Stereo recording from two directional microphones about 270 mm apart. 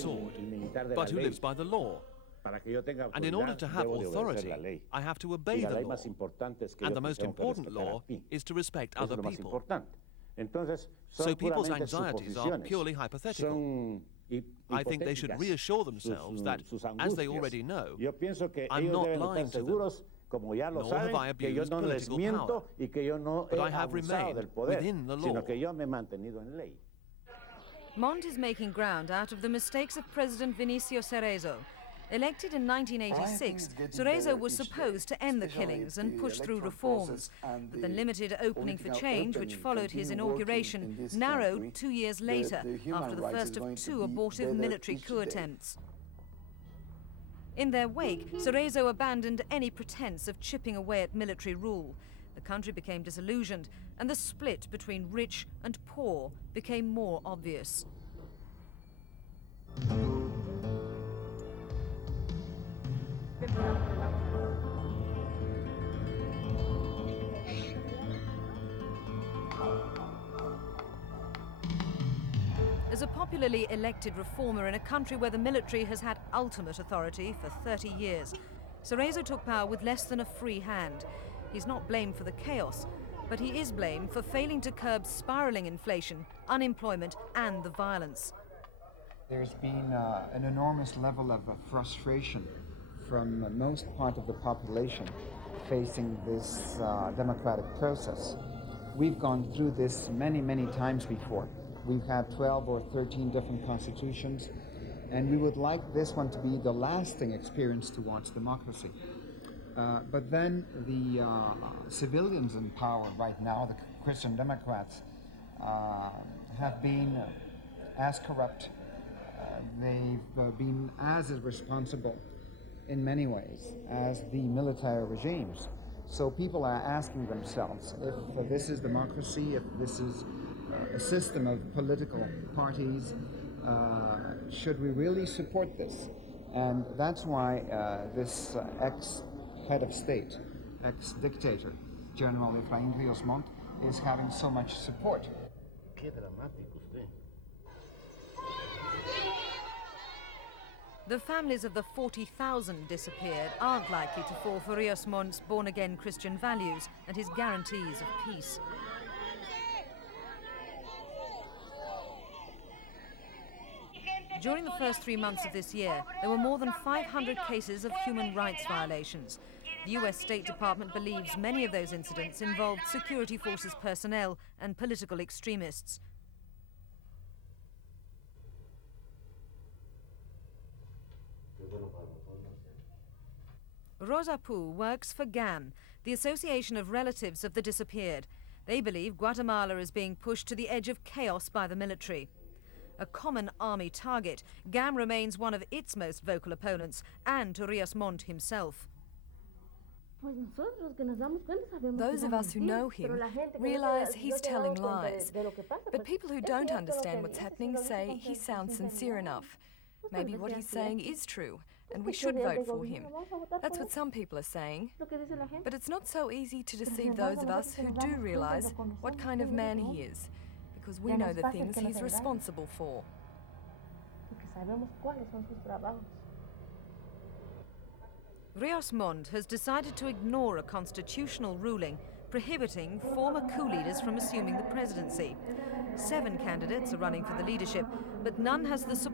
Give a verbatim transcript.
sword, but who lives by the law. And in order to have authority, I have to obey the law. And the most important law is to respect other people. So people's anxieties are purely hypothetical. I think they should reassure themselves that, as they already know, I'm not lying to them, nor have I abused political power, but I have remained within the law. Montt is making ground out of the mistakes of President Vinicio Cerezo. Elected in nineteen eighty-six, Cerezo was supposed to end the killings and push through reforms. But the limited opening for change, which followed his inauguration, narrowed two years later, after the first of two abortive military coup attempts. In their wake, Cerezo abandoned any pretense of chipping away at military rule. The country became disillusioned, and the split between rich and poor became more obvious. As a popularly elected reformer in a country where the military has had ultimate authority for thirty years, Cerezo took power with less than a free hand. He's not blamed for the chaos, but he is blamed for failing to curb spiraling inflation, unemployment, and the violence. There's been uh, an enormous level of uh, frustration from uh, most part of the population facing this uh, democratic process. We've gone through this many, many times before. We've had twelve or thirteen different constitutions, and we would like this one to be the lasting experience towards democracy. Uh, but then the uh, civilians in power right now, the Christian Democrats, uh, have been uh, as corrupt. Uh, they've uh, been as irresponsible in many ways as the military regimes. So people are asking themselves if uh, this is democracy, if this is uh, a system of political parties, uh, should we really support this? And that's why uh, this uh, ex-head of state, ex-dictator, General Efraín Ríos Montt, is having so much support. The families of the forty thousand disappeared aren't likely to fall for Ríos Montt's born-again Christian values and his guarantees of peace. During the first three months of this year, there were more than five hundred cases of human rights violations. The U S State Department believes many of those incidents involved security forces personnel and political extremists. Rosa Pu works for GAM, the Association of Relatives of the Disappeared. They believe Guatemala is being pushed to the edge of chaos by the military. A common army target, GAM remains one of its most vocal opponents, and to Ríos Montt himself. Those of us who know him realize he's telling lies, but people who don't understand what's happening say he sounds sincere enough. Maybe what he's saying is true, and we should vote for him. That's what some people are saying. But it's not so easy to deceive those of us who do realize what kind of man he is, because we know the things he's responsible for. Ríos Montt has decided to ignore a constitutional ruling prohibiting former coup leaders from assuming the presidency. Seven candidates are running for the leadership, but none has the support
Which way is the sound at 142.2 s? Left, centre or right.
Left.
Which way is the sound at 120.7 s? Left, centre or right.
Left.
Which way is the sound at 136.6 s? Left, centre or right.
Centre.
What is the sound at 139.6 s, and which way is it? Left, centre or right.
Speech, left.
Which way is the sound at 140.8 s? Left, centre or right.
Left.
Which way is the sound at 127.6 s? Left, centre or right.
Centre.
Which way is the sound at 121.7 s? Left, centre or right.
Left.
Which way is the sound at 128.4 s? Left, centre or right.
Right.